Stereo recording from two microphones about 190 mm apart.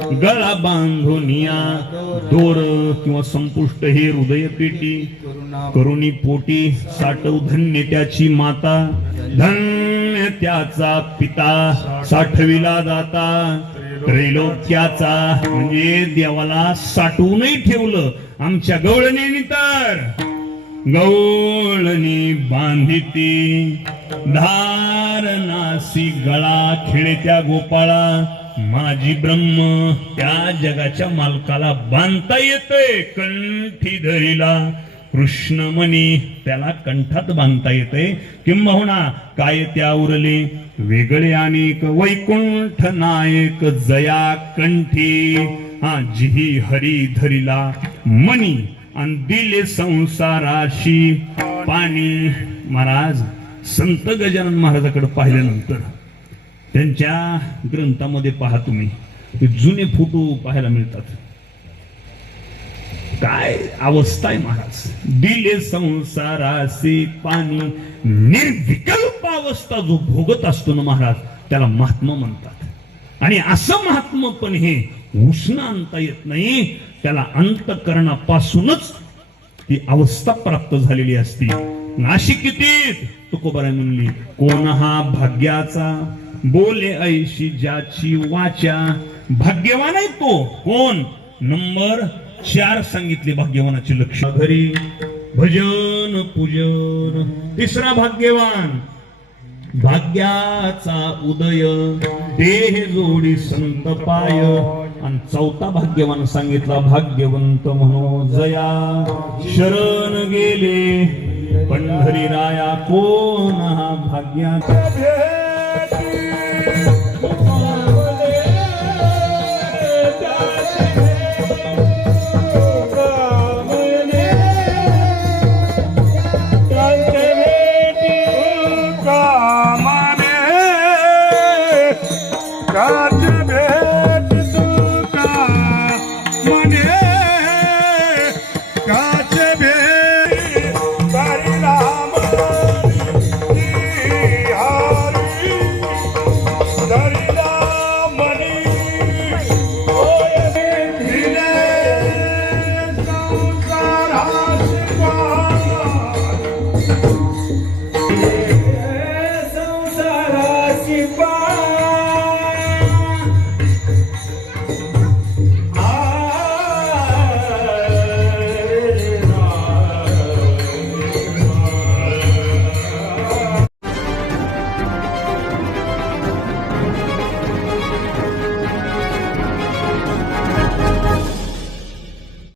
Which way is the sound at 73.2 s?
45° left (ahead or behind).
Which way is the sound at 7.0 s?
45° left (ahead or behind).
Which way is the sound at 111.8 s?
Centre (ahead or behind).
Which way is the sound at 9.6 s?
50° left (ahead or behind).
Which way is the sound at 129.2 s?
20° right (ahead or behind).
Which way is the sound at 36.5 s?
50° left (ahead or behind).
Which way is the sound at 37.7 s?
40° left (ahead or behind).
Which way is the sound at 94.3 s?
90° left.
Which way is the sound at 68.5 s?
50° left (ahead or behind).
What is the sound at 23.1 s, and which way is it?
Mantra, 65° left (ahead or behind).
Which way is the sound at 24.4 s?
40° left (ahead or behind).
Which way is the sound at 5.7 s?
40° left (ahead or behind).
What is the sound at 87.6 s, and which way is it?
Speech, 65° left (ahead or behind).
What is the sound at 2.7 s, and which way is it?
Music, 55° left (ahead or behind).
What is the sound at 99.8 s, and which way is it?
Mantra, 90° left.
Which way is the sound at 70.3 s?
45° left (ahead or behind).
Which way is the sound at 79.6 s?
45° left (ahead or behind).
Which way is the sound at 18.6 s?
50° left (ahead or behind).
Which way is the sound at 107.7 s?
15° left (ahead or behind).